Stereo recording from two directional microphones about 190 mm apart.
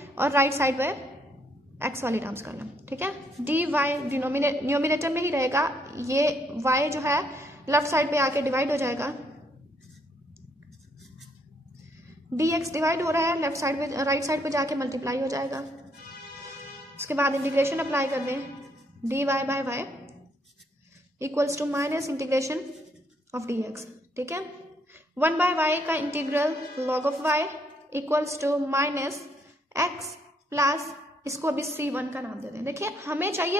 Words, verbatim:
और right side पे x वाली टर्म्स कर लो, ठीक है। डी वाई न्यूमिनेटर में ही रहेगा, ये वाई जो है लेफ्ट साइड पे आके डिवाइड हो जाएगा, डी एक्स डिवाइड हो रहा है, लेफ्ट साइड पे राइट साइड पे जाके मल्टीप्लाई हो जाएगा। उसके बाद इंटीग्रेशन अप्लाई कर दें, D Y bye Y equals to minus integration of D x, ठीक है। वन बाय वाई का integral log of Y equals to minus x plus, इसको अभी सी वन का नाम दे दें। देखिए हमें चाहिए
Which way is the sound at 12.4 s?
15° right (ahead or behind).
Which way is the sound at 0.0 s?
10° right (ahead or behind).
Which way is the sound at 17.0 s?
10° right (ahead or behind).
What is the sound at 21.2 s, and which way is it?
A woman's voice, 15° right (ahead or behind).